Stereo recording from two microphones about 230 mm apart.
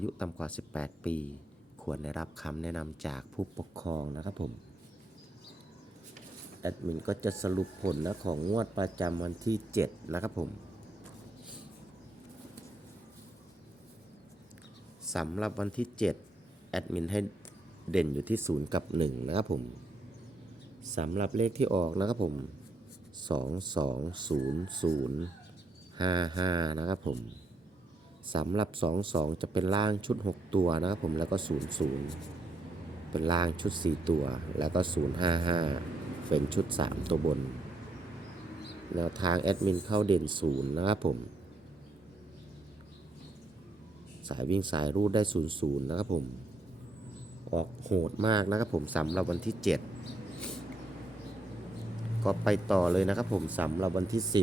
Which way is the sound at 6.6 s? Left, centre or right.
Centre.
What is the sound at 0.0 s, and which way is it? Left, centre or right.
Speech, centre.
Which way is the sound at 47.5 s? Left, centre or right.
Right.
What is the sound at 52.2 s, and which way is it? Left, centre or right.
Speech, centre.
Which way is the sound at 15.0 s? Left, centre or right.
Centre.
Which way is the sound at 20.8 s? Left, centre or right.
Right.